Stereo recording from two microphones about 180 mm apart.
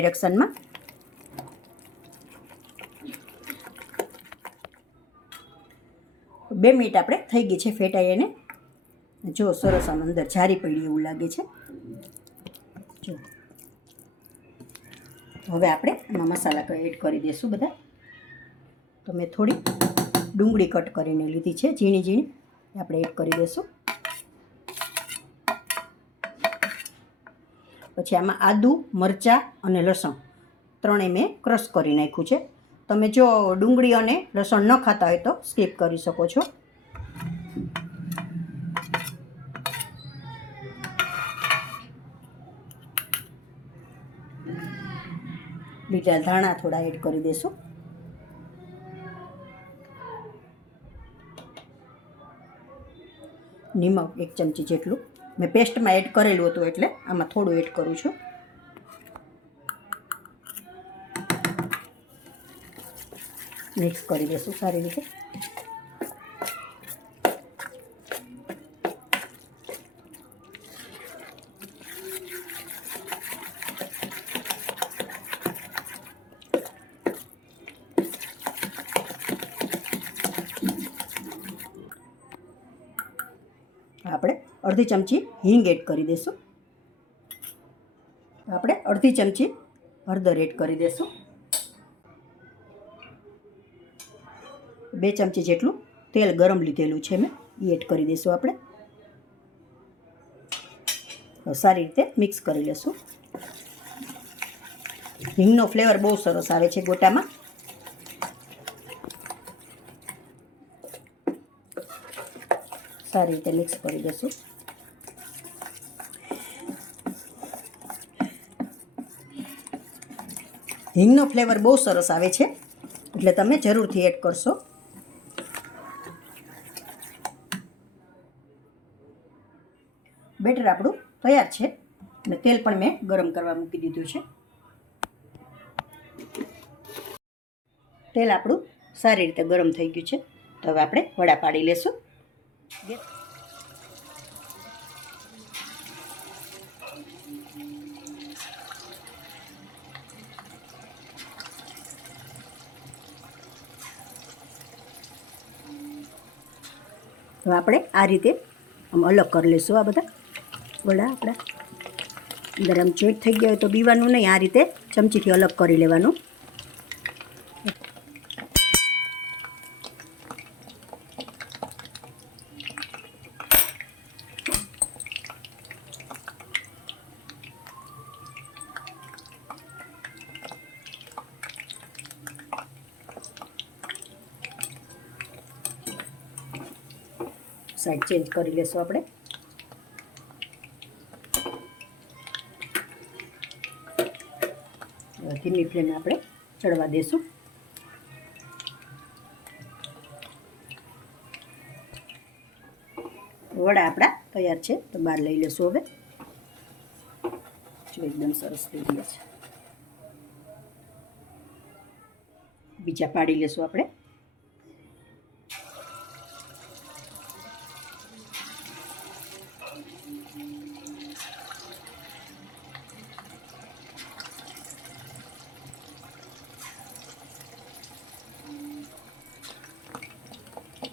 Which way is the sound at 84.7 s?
35° left (ahead or behind).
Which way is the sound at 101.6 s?
40° left (ahead or behind).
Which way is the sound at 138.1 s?
40° left (ahead or behind).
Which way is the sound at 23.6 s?
40° left (ahead or behind).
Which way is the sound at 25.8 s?
Centre (ahead or behind).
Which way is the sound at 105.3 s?
35° left (ahead or behind).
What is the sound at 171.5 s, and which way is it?
Drip, 25° right (ahead or behind).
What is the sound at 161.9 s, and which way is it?
Stir, 5° right (ahead or behind).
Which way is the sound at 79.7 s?
15° right (ahead or behind).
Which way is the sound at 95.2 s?
40° left (ahead or behind).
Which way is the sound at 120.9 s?
35° left (ahead or behind).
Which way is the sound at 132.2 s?
45° left (ahead or behind).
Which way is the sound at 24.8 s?
10° right (ahead or behind).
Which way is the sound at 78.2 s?
15° right (ahead or behind).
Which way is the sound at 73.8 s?
10° right (ahead or behind).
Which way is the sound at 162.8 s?
70° left (ahead or behind).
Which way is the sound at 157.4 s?
65° left (ahead or behind).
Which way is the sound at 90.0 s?
40° left (ahead or behind).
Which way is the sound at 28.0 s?
40° left (ahead or behind).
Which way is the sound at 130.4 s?
45° left (ahead or behind).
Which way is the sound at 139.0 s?
45° left (ahead or behind).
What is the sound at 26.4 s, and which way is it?
Cutlery, centre (ahead or behind).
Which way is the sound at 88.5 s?
50° left (ahead or behind).